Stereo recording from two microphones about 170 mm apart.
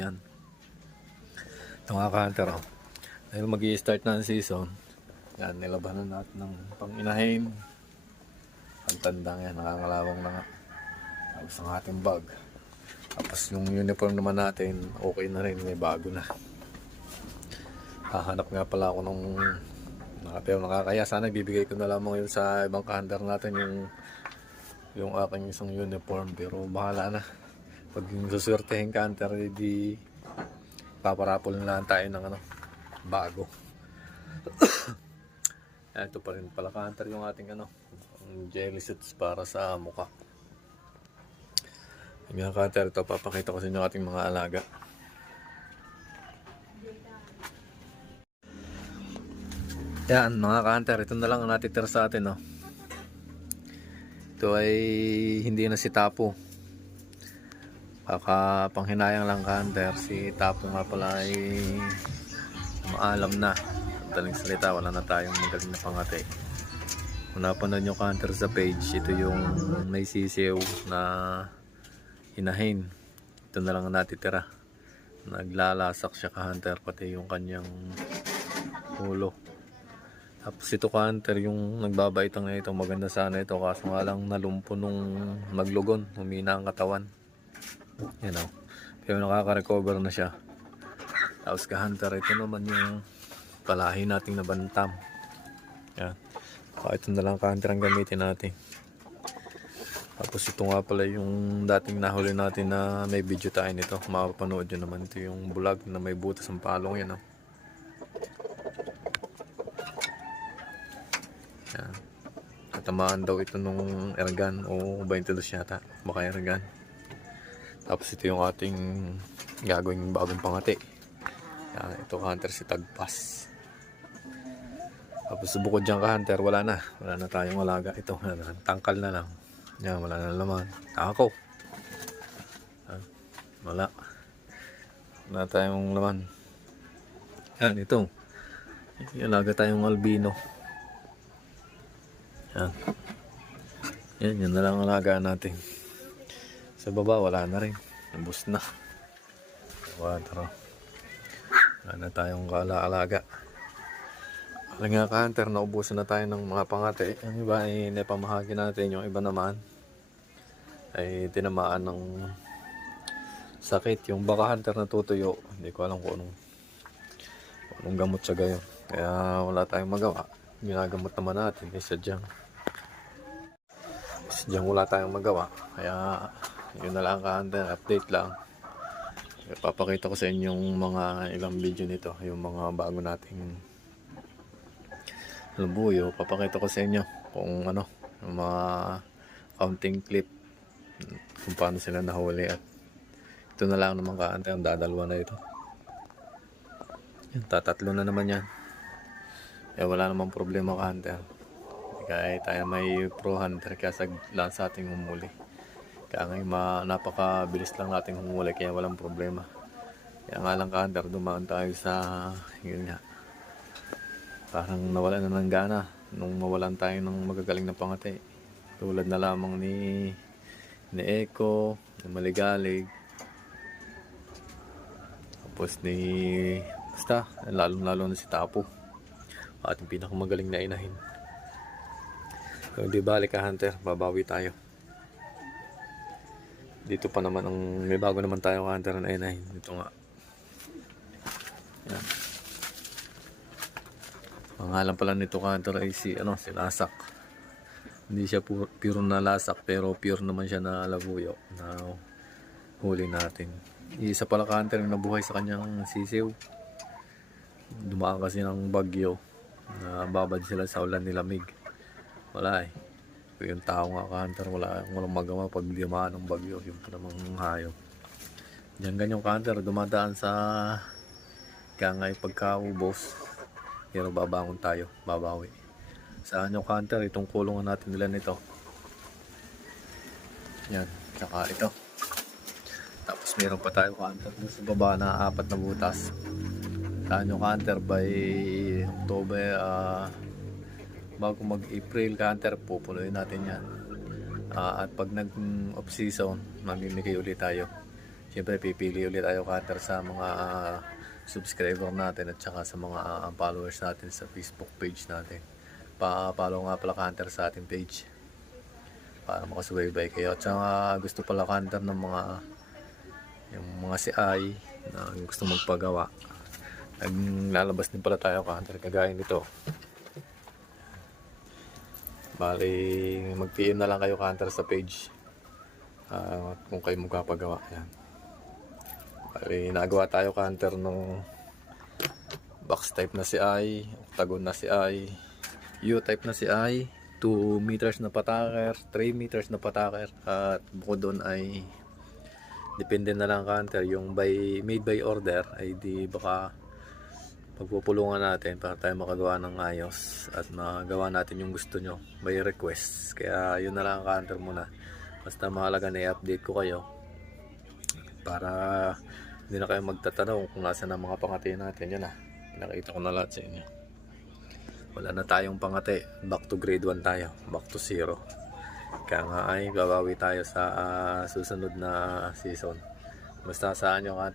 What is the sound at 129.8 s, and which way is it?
Speech, 15° right (ahead or behind).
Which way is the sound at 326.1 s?
10° left (ahead or behind).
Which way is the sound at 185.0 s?
10° right (ahead or behind).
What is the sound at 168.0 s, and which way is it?
Speech, 5° right (ahead or behind).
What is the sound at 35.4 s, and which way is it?
Clicking, centre (ahead or behind).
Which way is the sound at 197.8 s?
10° right (ahead or behind).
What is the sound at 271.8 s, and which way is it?
Speech, 5° right (ahead or behind).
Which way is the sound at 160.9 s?
10° right (ahead or behind).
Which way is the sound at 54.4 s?
15° right (ahead or behind).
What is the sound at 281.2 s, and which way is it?
Speech, 15° left (ahead or behind).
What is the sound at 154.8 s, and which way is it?
A man's voice, 5° right (ahead or behind).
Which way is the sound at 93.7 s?
5° left (ahead or behind).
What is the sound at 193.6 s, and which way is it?
Speech, 15° right (ahead or behind).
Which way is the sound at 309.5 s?
Centre (ahead or behind).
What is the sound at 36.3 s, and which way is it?
Speech, 15° left (ahead or behind).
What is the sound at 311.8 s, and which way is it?
Speech, 15° left (ahead or behind).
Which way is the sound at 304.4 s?
Centre (ahead or behind).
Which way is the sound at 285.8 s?
Centre (ahead or behind).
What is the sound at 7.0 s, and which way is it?
Speech, 10° left (ahead or behind).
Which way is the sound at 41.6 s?
5° right (ahead or behind).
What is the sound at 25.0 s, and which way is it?
Speech, 5° right (ahead or behind).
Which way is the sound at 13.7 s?
Centre (ahead or behind).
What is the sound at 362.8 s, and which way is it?
Speech, 35° right (ahead or behind).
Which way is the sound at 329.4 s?
10° left (ahead or behind).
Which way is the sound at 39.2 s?
Centre (ahead or behind).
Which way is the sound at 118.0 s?
10° right (ahead or behind).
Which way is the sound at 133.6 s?
5° left (ahead or behind).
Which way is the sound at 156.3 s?
20° left (ahead or behind).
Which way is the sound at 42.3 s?
Centre (ahead or behind).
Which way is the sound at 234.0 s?
5° right (ahead or behind).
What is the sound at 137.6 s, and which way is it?
Speech, centre (ahead or behind).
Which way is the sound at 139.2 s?
5° left (ahead or behind).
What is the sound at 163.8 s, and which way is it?
Speech, 10° right (ahead or behind).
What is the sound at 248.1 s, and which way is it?
Speech, 5° right (ahead or behind).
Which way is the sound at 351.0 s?
5° right (ahead or behind).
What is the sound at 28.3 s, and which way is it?
Speech, centre (ahead or behind).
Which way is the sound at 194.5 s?
55° right (ahead or behind).